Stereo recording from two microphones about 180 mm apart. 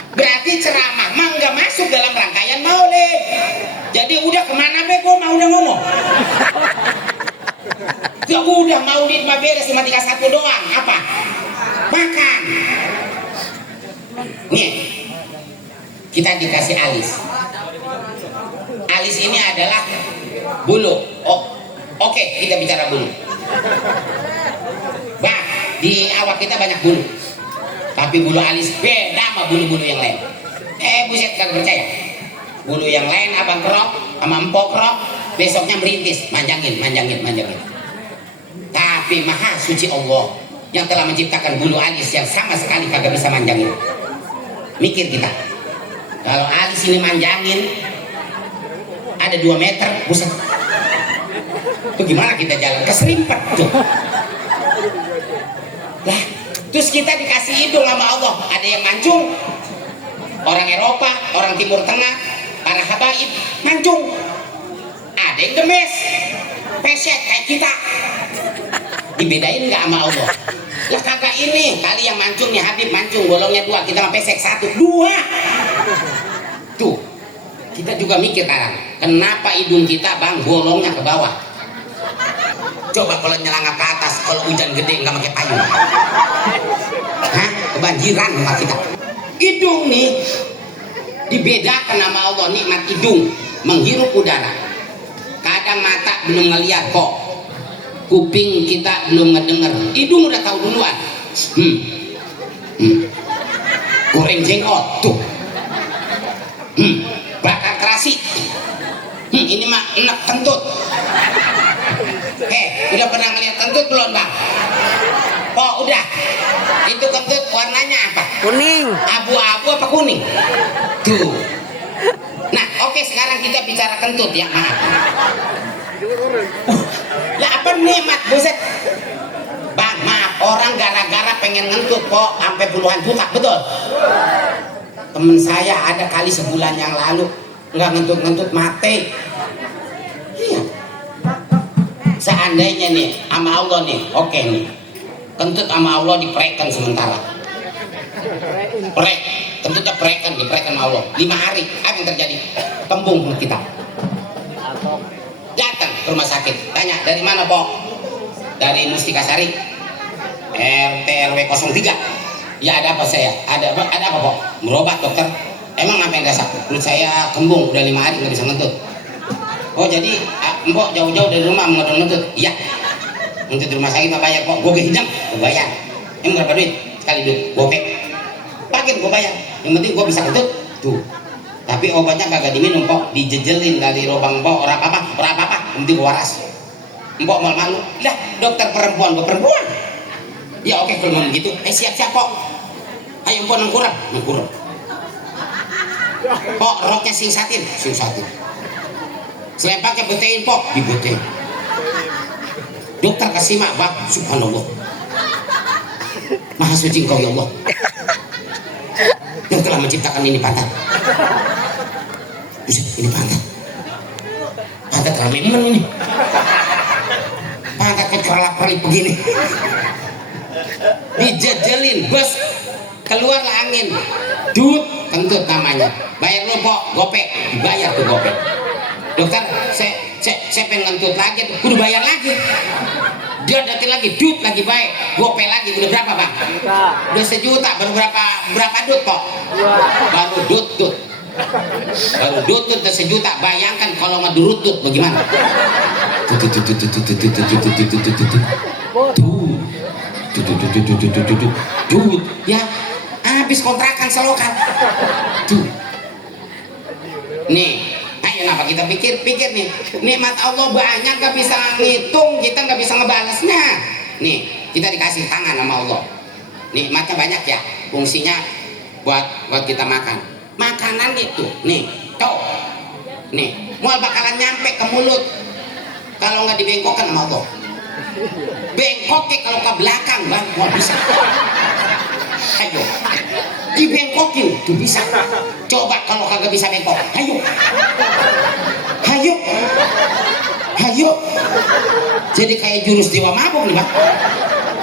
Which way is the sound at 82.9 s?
15° left (ahead or behind).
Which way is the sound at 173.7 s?
45° left (ahead or behind).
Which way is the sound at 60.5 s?
40° left (ahead or behind).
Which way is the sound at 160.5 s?
50° left (ahead or behind).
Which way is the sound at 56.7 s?
45° left (ahead or behind).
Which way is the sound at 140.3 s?
35° left (ahead or behind).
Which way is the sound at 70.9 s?
40° left (ahead or behind).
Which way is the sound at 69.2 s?
40° left (ahead or behind).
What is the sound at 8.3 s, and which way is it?
A woman's voice, 45° left (ahead or behind).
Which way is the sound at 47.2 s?
45° left (ahead or behind).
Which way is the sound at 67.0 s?
40° left (ahead or behind).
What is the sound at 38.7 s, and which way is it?
A woman's voice, 45° left (ahead or behind).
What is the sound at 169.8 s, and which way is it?
A man's voice, 45° left (ahead or behind).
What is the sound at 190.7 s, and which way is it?
A man's voice, 50° left (ahead or behind).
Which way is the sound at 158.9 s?
50° left (ahead or behind).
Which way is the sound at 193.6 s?
50° left (ahead or behind).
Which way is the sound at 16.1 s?
45° left (ahead or behind).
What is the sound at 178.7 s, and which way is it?
A man's voice, 45° left (ahead or behind).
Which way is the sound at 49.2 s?
40° left (ahead or behind).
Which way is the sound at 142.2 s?
35° left (ahead or behind).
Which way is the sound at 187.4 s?
45° left (ahead or behind).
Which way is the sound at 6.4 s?
5° left (ahead or behind).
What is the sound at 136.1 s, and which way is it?
A woman's voice, 40° left (ahead or behind).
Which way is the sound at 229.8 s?
50° left (ahead or behind).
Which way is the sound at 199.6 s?
50° left (ahead or behind).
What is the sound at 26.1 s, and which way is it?
A woman's voice, 45° left (ahead or behind).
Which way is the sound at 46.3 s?
60° left (ahead or behind).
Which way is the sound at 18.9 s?
40° left (ahead or behind).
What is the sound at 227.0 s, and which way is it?
A man's voice, 55° left (ahead or behind).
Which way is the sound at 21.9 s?
45° left (ahead or behind).